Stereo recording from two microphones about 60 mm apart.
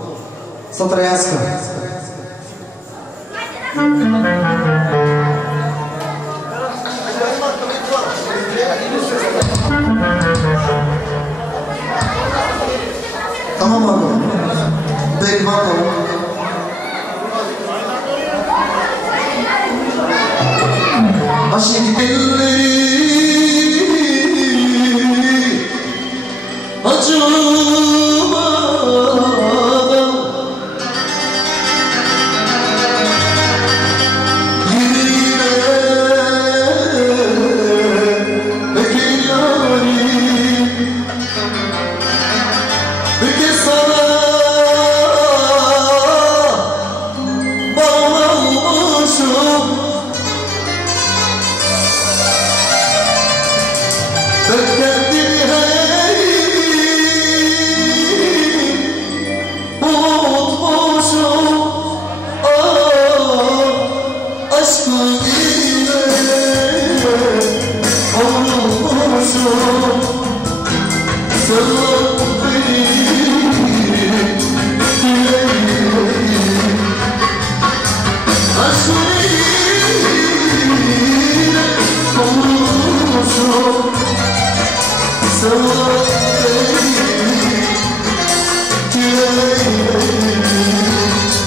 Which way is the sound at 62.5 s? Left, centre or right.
Left.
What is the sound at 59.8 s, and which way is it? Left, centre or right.
Music, left.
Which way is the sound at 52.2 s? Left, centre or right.
Left.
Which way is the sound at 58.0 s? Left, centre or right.
Left.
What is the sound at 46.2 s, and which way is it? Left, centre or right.
Music, left.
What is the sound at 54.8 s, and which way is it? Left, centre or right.
Music, left.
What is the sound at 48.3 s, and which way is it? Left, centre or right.
Music, left.